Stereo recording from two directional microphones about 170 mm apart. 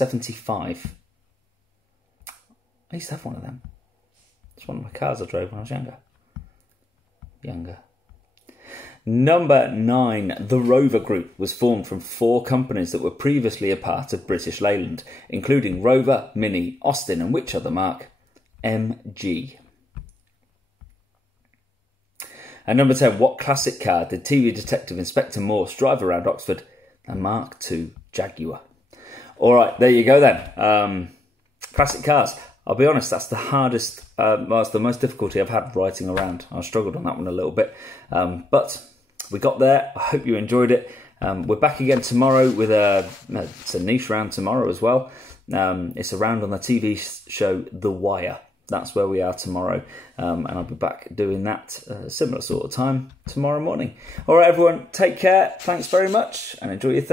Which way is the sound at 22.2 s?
15° right (ahead or behind).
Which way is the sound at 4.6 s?
15° right (ahead or behind).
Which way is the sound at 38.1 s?
15° right (ahead or behind).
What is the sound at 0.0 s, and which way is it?
Speech, 15° right (ahead or behind).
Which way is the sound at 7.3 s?
15° right (ahead or behind).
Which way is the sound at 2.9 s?
15° right (ahead or behind).